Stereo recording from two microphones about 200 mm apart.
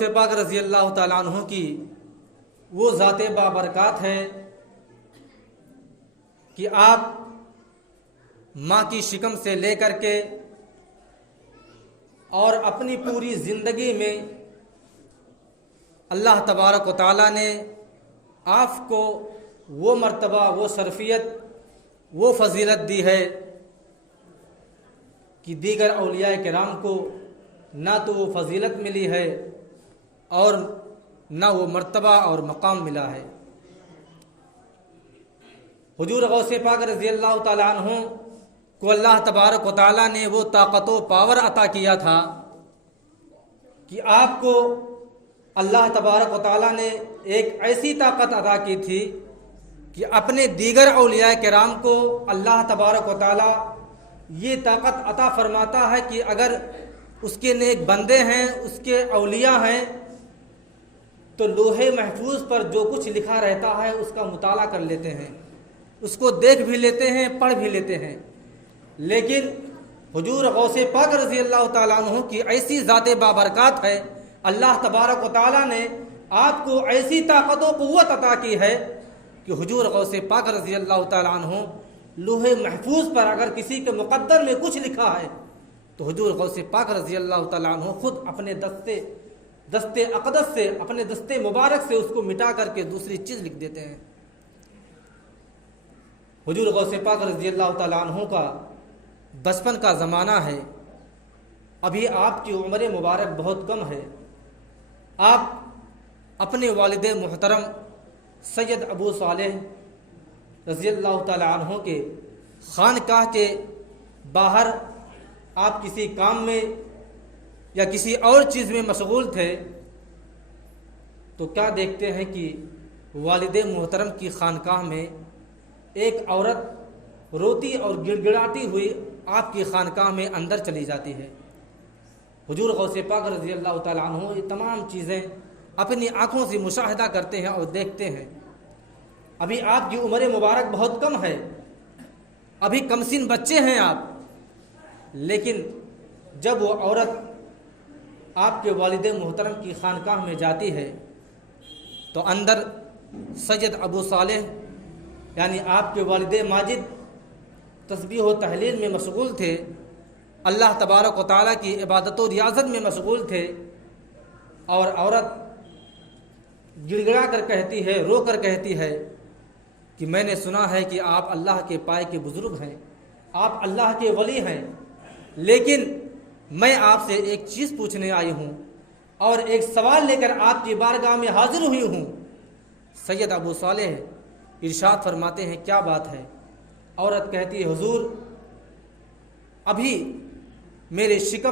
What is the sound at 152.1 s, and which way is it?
A man's voice, 55° right (ahead or behind).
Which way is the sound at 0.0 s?
55° right (ahead or behind).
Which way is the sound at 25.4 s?
45° right (ahead or behind).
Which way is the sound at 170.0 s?
55° right (ahead or behind).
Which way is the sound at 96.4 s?
45° right (ahead or behind).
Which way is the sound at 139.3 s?
45° right (ahead or behind).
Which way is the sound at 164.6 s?
45° right (ahead or behind).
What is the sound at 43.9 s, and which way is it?
A man's voice, 45° right (ahead or behind).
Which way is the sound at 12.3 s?
45° right (ahead or behind).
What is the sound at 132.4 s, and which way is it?
A man's voice, 40° right (ahead or behind).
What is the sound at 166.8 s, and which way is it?
A man's voice, 45° right (ahead or behind).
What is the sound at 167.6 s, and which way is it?
A man's voice, 45° right (ahead or behind).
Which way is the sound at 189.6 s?
50° right (ahead or behind).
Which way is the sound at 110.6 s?
45° right (ahead or behind).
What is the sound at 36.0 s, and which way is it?
A man's voice, 45° right (ahead or behind).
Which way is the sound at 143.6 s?
55° right (ahead or behind).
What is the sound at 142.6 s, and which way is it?
A man's voice, 55° right (ahead or behind).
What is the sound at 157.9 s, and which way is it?
A man's voice, 40° right (ahead or behind).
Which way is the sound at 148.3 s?
40° right (ahead or behind).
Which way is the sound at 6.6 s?
50° right (ahead or behind).